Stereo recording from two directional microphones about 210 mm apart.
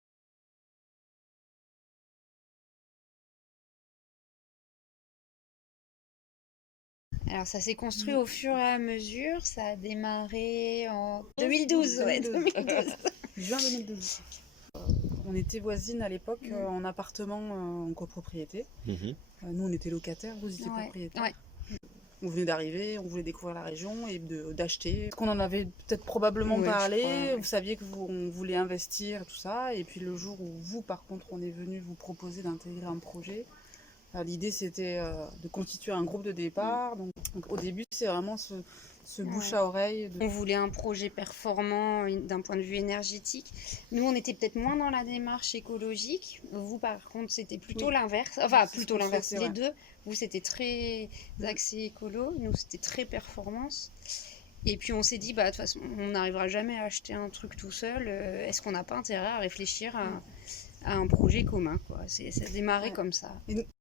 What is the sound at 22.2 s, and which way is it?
Speech, 10° left (ahead or behind).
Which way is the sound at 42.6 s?
50° left (ahead or behind).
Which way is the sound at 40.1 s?
50° left (ahead or behind).